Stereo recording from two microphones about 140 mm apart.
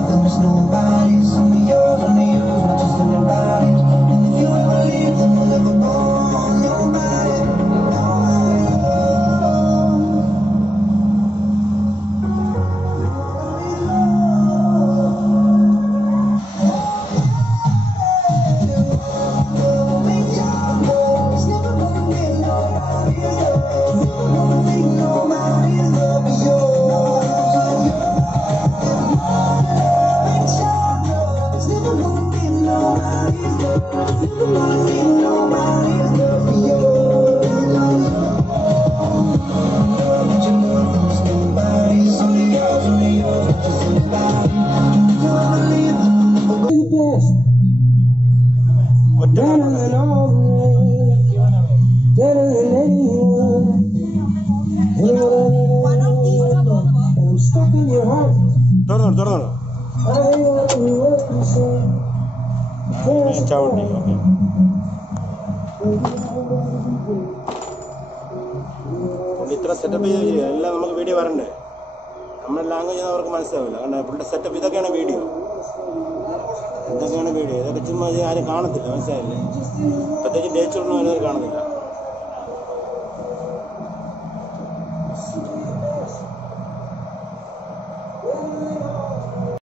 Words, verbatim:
There's nobody, some of yours, one of yours, not just anybody. And if you ever leave, then you'll never go. Nobody, better than all the rest, better than anyone. And I'm stuck in your heart. Turn, turn. I ain't gonna be what you say. Okay. ഇത്ര setup ചെയ്ത് എല്ലാം നമുക്ക് video വരണ്ടേ? നമ്മുടെ language അവർക്ക് മനസ്സിലാവില്ല. കാരണം പുള്ളിയുടെ സെറ്റപ്പ് ഇതൊക്കെയാണ് വീഡിയോ, ഇതൊക്കെയാണ് വീഡിയോ. ഇതൊക്കെ ചുമ്മാ ആരും കാണത്തില്ല, മനസ്സിലായില്ലേ? പ്രത്യേകിച്ച് ഡേച്ചൊന്നും ആരും കാണുന്നില്ല.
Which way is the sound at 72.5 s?
15° right (ahead or behind).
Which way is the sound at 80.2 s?
10° right (ahead or behind).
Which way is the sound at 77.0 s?
25° right (ahead or behind).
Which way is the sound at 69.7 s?
Centre (ahead or behind).